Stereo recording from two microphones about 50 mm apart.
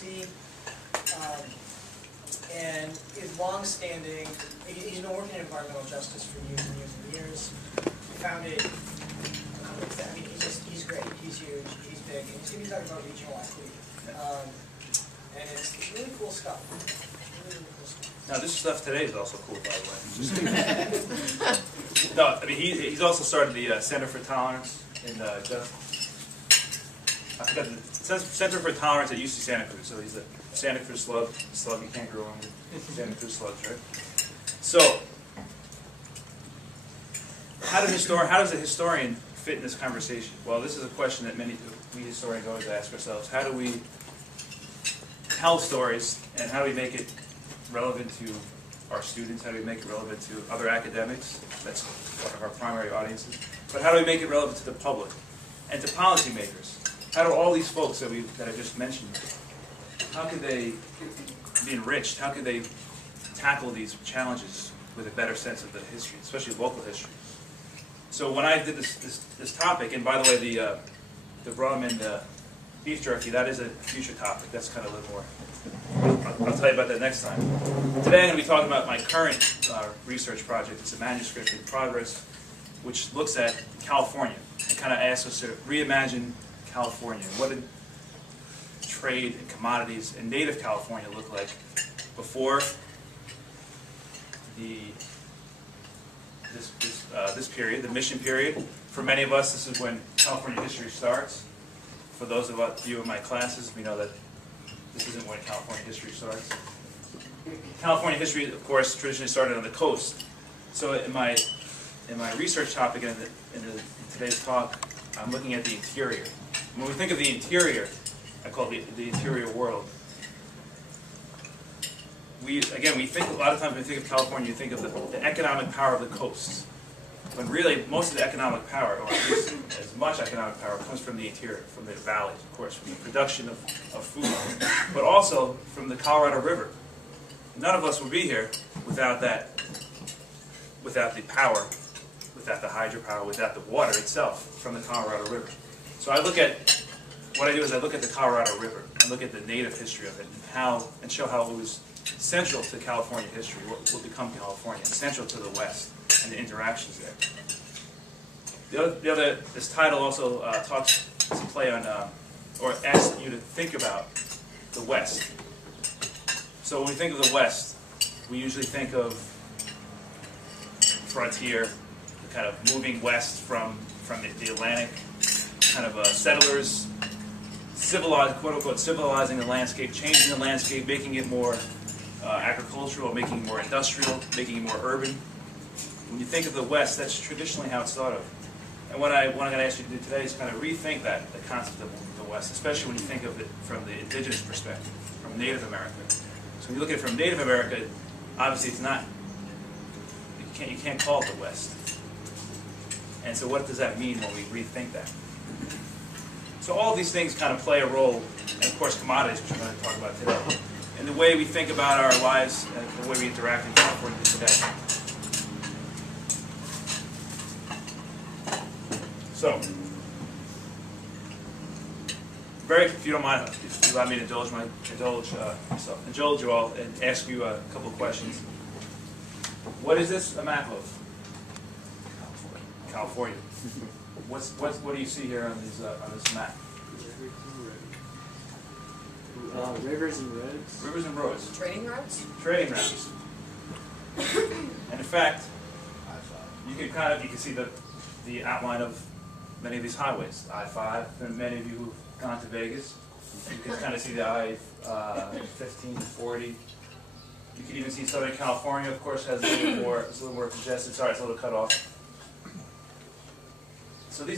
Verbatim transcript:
Um, and is long-standing. He's been working in environmental justice for years and years and years. He founded, I mean, he's just, he's great, he's huge, he's big, and he's going to be talking about regional equity. Um, and it's, it's really cool stuff. Really, really cool stuff. Now, this stuff today is also cool, by the way. No, I mean, he, he's also started the uh, Center for Tolerance in uh, just, I forgot the Center for Tolerance at U C Santa Cruz. So he's a Santa Cruz slug. Slug you can't grow on Santa Cruz slugs, right? So, how, do histor how does a historian fit in this conversation? Well, this is a question that many we historians always ask ourselves. How do we tell stories, and how do we make it relevant to our students? How do we make it relevant to other academics? That's one of our primary audiences. But how do we make it relevant to the public and to policymakers? How do all these folks that we that I just mentioned, how could they be enriched? How could they tackle these challenges with a better sense of the history, especially local history? So when I did this this, this topic, and by the way, the uh, the rum and uh, beef jerky, that is a future topic. That's kind of a little more. I'll, I'll tell you about that next time. Today I'm going to be talking about my current uh, research project. It's a manuscript in progress, which looks at California and kind of asks us to reimagine California. What did trade and commodities in native California look like before the this this, uh, this period, the mission period? For many of us, this is when California history starts. For those of you in my classes, we know that this isn't when California history starts. California history, of course, traditionally started on the coast. So in my in my research topic and in, in, in today's talk, I'm looking at the interior. When we think of the interior, I call it the, the interior world. We, again, we think, a lot of times when we think of California, you think of the, the economic power of the coast. When really, most of the economic power, or at least as much economic power, comes from the interior, from the valleys, of course, from the production of, of food, but also from the Colorado River. None of us would be here without that, without the power, without the hydropower, without the water itself from the Colorado River. So I look at, what I do is I look at the Colorado River, I look at the native history of it, and how, and show how it was central to California history, what will become California, central to the West, and the interactions there. The other, the other this title also uh, talks to play on, um, or asks you to think about the West. So when we think of the West, we usually think of frontier, kind of moving west from, from the, the Atlantic, kind of uh, settlers, civilized, quote unquote, civilizing the landscape, changing the landscape, making it more uh, agricultural, making it more industrial, making it more urban. When you think of the West, that's traditionally how it's thought of. And what, I, what I'm going to ask you to do today is kind of rethink that, the concept of the West, especially when you think of it from the indigenous perspective, from Native America. So when you look at it from Native America, obviously it's not, you can't, you can't call it the West. And so what does that mean when we rethink that? So all of these things kind of play a role, and of course commodities, which we're going to talk about today, in the way we think about our lives and the way we interact in California today. So, very, if you don't mind, if you allow me to indulge, my, indulge uh, myself, indulge you all, and ask you a couple of questions. What is this a map of? California. What's, what's, what do you see here on, these, uh, on this map? Uh, rivers and roads. Rivers and roads. Trading routes? Trading routes. And in fact, you can kind of, you can see the, the outline of many of these highways. I five, and many of you who've gone to Vegas, you can kind of see the I fifteen, forty. You can even see Southern California, of course, has a little more, it's a little more congested. Sorry, it's a little cut off. So these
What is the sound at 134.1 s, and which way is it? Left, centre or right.
Speech, centre.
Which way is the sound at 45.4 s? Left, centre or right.
Centre.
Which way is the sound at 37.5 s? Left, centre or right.
Centre.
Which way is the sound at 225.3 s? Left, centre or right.
Centre.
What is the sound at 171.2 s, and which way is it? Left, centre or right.
Speech, centre.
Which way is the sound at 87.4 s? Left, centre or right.
Right.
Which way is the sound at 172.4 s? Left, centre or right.
Centre.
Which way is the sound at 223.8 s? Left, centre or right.
Centre.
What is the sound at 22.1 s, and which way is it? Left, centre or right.
Speech, centre.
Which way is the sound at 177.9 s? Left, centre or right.
Centre.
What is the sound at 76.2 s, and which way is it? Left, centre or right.
A man's voice, centre.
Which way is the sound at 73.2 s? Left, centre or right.
Centre.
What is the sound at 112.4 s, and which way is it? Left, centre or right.
Speech, centre.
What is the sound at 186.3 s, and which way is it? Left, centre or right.
A man's voice, centre.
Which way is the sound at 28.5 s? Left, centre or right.
Centre.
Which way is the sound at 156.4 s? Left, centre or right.
Centre.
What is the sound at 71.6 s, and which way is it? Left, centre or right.
A man's voice, centre.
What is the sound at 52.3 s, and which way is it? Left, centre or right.
A man's voice, centre.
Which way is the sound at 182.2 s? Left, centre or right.
Centre.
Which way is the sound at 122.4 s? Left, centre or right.
Centre.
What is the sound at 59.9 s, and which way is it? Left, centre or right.
Stir, centre.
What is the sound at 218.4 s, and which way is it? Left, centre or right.
Dishes, centre.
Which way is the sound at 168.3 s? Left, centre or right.
Centre.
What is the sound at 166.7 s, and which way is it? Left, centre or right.
Speech, centre.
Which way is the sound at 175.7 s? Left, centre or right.
Centre.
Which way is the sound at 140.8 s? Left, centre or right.
Centre.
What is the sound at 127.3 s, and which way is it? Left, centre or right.
Speech, centre.